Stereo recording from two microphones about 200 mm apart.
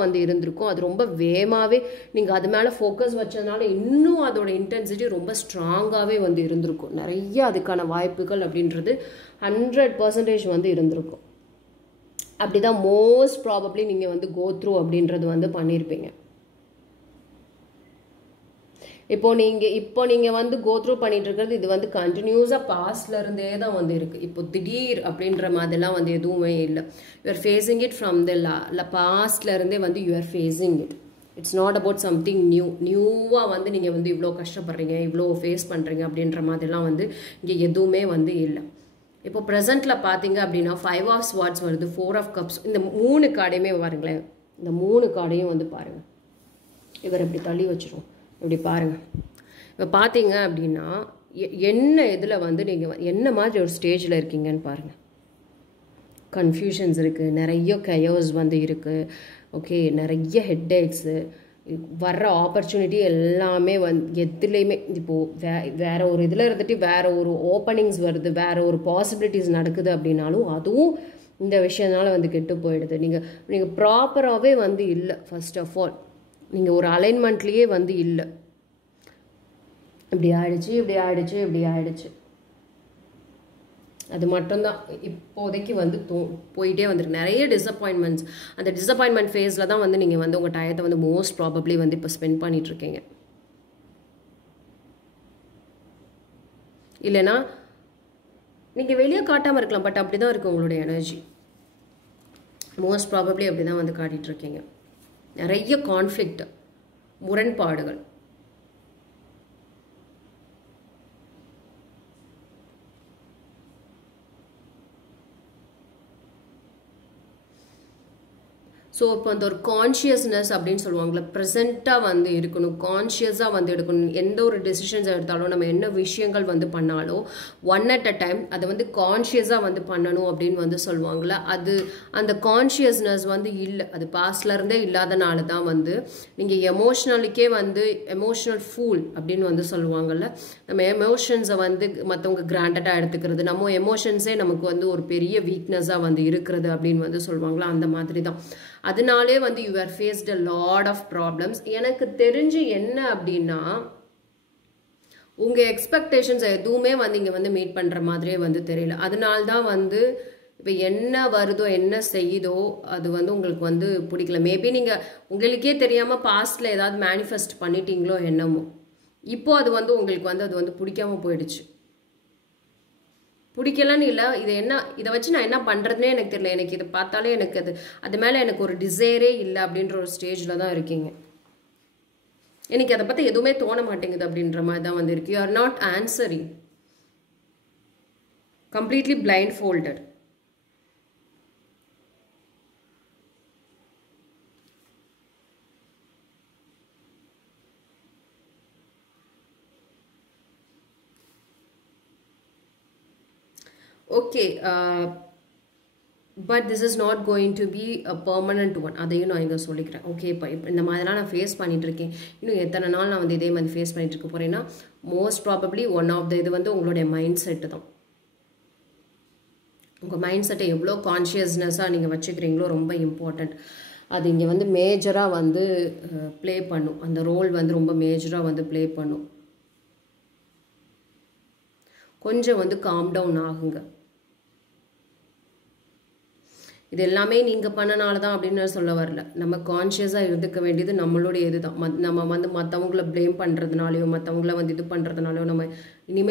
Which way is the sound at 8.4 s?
55° left (ahead or behind).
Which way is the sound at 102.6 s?
60° left (ahead or behind).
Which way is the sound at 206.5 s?
60° left (ahead or behind).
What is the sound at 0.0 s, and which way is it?
Speech, 50° left (ahead or behind).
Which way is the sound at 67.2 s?
40° left (ahead or behind).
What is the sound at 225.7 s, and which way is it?
Speech, 50° left (ahead or behind).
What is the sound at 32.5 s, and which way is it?
A woman's voice, 65° left (ahead or behind).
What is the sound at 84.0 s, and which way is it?
Speech, 40° left (ahead or behind).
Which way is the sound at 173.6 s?
60° left (ahead or behind).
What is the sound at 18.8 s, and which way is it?
Speech, 40° left (ahead or behind).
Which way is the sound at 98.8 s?
60° left (ahead or behind).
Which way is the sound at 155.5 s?
65° left (ahead or behind).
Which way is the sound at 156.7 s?
60° left (ahead or behind).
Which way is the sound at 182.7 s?
60° left (ahead or behind).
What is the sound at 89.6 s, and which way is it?
Speech, 65° left (ahead or behind).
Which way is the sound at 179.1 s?
60° left (ahead or behind).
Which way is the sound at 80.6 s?
25° left (ahead or behind).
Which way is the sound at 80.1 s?
45° left (ahead or behind).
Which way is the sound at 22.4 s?
50° left (ahead or behind).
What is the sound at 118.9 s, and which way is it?
A woman's voice, 55° left (ahead or behind).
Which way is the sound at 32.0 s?
45° left (ahead or behind).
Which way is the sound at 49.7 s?
65° left (ahead or behind).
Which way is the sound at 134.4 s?
65° left (ahead or behind).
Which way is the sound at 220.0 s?
55° left (ahead or behind).